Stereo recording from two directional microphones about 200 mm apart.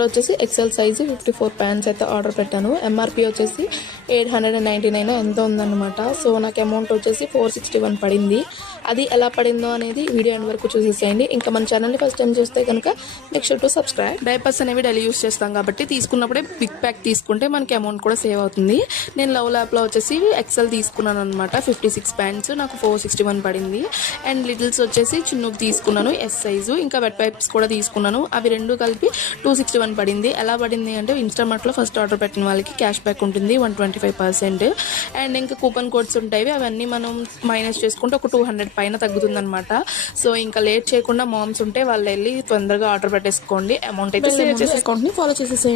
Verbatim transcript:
వచ్చేసి XL size fifty four pants అయితే order పెట్టాను. ఎంఆర్పి వచ్చేసి eight hundred and ninety nine ఎంతో ఉందన్నమాట. సో నాకు అమౌంట్ వచ్చేసి ఫోర్ సిక్స్టీ వన్ పడింది. అది ఎలా పడిందో అనేది వీడియో ఎండ్ వరకు చూసేసేయండి. ఇంకా మన ఛానల్ని ఫస్ట్ టైం చూస్తే కనుక make sure to subscribe. Diapers అనేవి డైలీ యూస్ చేస్తాం కాబట్టి తీసుకున్నప్పుడే బిగ్ ప్యాక్ తీసుకుంటే మనకి అమౌంట్ కూడా సేవ్ అవుతుంది. నేను లవ్ ల్యాప్లో వచ్చేసి ఎక్సెల్ తీసుకున్నాను అనమాట. ఫిఫ్టీ సిక్స్ ప్యాంట్స్ నాకు ఫోర్ సిక్స్టీ వన్ పడింది. అండ్ లిటిల్స్ వచ్చేసి చిన్నకు తీసుకున్నాను ఎస్ సైజు. ఇంకా వెట్ పైప్స్ కూడా తీసుకున్నాను. అవి రెండు కలిపి టూ సిక్స్టీ వన్ పడింది. ఎలా పడింది అంటే ఇన్స్టామార్ట్లో ఫస్ట్ ఆర్డర్ పెట్టిన వాళ్ళకి క్యాష్ బ్యాక్ ఉంటుంది one twenty five percent. And ఇంకా కూపన్ కోడ్స్ ఉంటాయి, అవన్నీ మనం మైనస్ చేసుకుంటే ఒక టూ హండ్రెడ్ పైన తగ్గుతుంది అనమాట. సో ఇంకా లేట్ చేయకుండా మామ్స్ ఉంటే వాళ్ళు వెళ్ళి తొందరగా ఆర్డర్ పెట్టేసుకోండి. అమౌంట్ అయితే సేవ్ చేసేసుకోండి. ఫాలో చేసేసేయండి.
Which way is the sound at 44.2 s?
25° left (ahead or behind).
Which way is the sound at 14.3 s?
45° left (ahead or behind).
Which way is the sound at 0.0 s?
20° left (ahead or behind).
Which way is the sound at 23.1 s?
40° left (ahead or behind).